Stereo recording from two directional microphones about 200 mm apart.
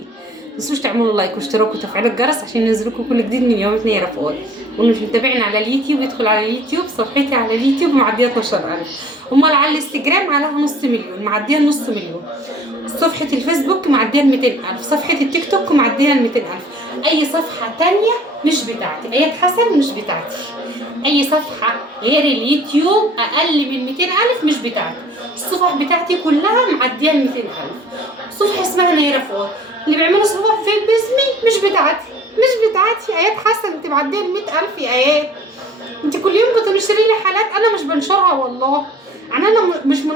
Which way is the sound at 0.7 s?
15° right (ahead or behind).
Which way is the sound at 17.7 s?
20° right (ahead or behind).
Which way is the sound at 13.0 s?
20° right (ahead or behind).